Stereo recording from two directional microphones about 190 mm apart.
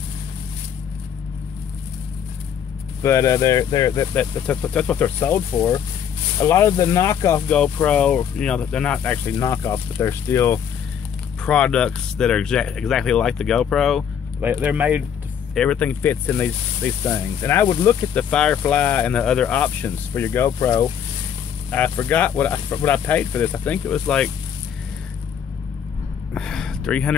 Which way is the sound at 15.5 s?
5° left (ahead or behind).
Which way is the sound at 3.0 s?
15° left (ahead or behind).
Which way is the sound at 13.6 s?
Centre (ahead or behind).